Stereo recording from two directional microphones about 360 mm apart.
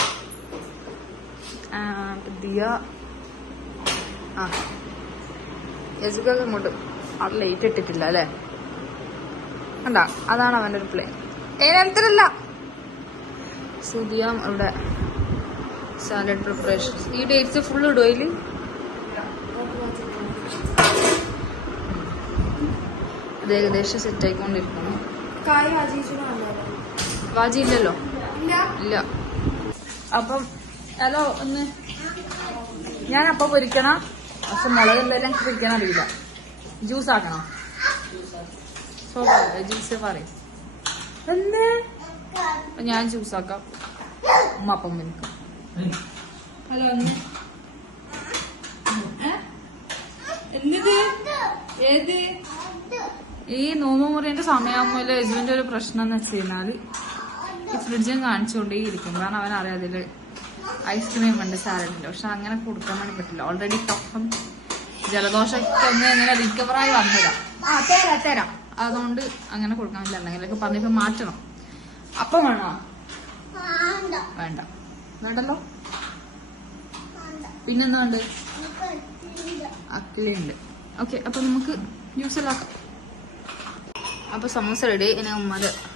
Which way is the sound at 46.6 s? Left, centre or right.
Right.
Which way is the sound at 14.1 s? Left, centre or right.
Centre.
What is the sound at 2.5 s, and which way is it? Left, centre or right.
A woman's voice, centre.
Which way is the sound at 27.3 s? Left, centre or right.
Centre.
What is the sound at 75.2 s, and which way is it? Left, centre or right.
A woman's voice, centre.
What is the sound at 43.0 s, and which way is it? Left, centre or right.
A man's voice, centre.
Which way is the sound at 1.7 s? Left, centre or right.
Centre.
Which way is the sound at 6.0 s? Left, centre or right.
Centre.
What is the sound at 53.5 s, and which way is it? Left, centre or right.
A man's voice, centre.